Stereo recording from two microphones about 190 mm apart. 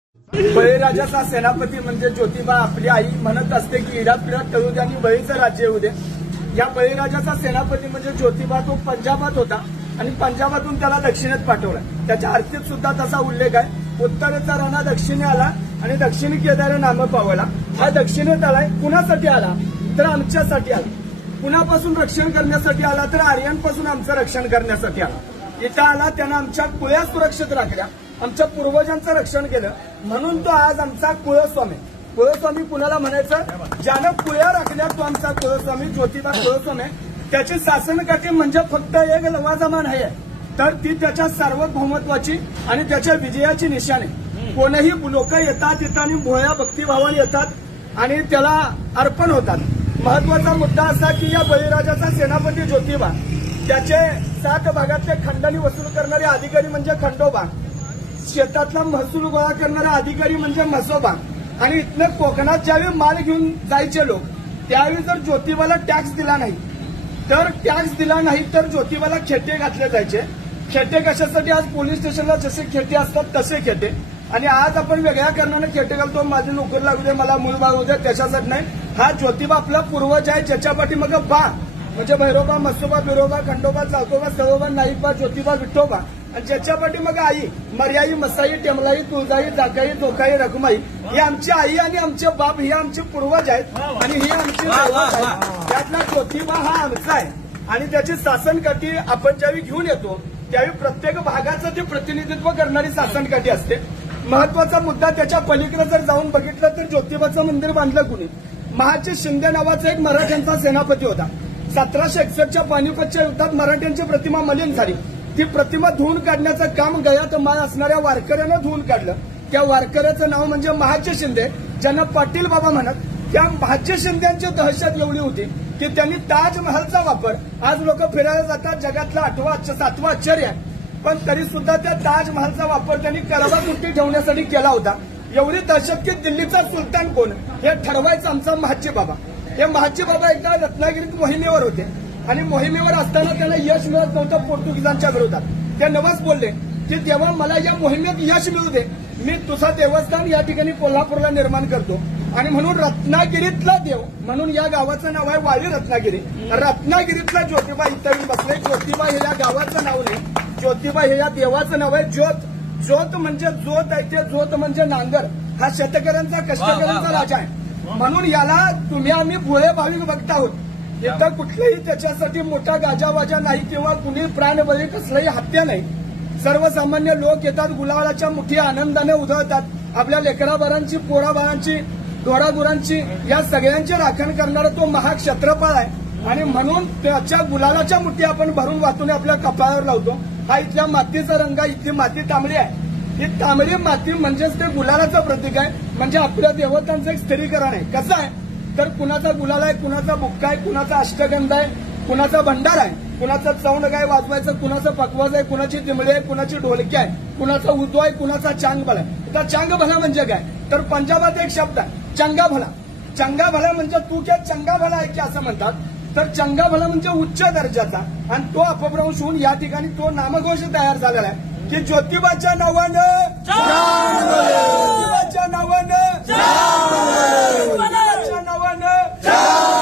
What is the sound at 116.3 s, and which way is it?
A man's voice, 20° right (ahead or behind).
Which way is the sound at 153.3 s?
20° right (ahead or behind).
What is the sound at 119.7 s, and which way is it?
A man's voice, 20° right (ahead or behind).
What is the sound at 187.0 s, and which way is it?
Speech, 20° right (ahead or behind).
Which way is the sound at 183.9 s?
20° right (ahead or behind).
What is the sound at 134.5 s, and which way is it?
A man's voice, 20° right (ahead or behind).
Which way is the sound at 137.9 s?
20° right (ahead or behind).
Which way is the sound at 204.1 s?
20° right (ahead or behind).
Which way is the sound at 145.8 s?
20° right (ahead or behind).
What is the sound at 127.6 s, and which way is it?
A man's voice, 15° right (ahead or behind).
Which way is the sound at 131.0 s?
15° right (ahead or behind).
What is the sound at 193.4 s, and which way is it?
Speech, 20° right (ahead or behind).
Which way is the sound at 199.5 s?
20° right (ahead or behind).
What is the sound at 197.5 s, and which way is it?
Speech, 20° right (ahead or behind).